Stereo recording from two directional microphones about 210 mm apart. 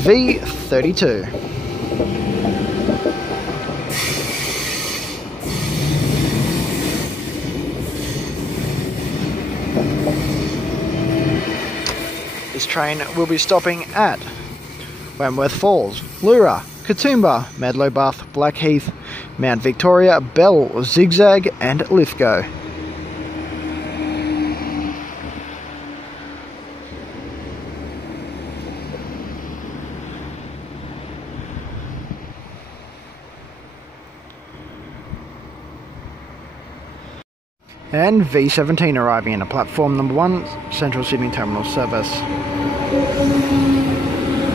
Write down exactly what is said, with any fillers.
V thirty-two. This train will be stopping at Wentworth Falls, Leura, Katoomba, Medlow Bath, Blackheath, Mount Victoria, Bell, Zigzag and Lithgow. And V seventeen arriving in a platform number one, Central Sydney Terminal service.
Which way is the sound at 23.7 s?
55° left (ahead or behind).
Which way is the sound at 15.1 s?
Centre (ahead or behind).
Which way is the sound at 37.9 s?
15° right (ahead or behind).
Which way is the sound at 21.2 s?
5° left (ahead or behind).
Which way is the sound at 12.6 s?
5° left (ahead or behind).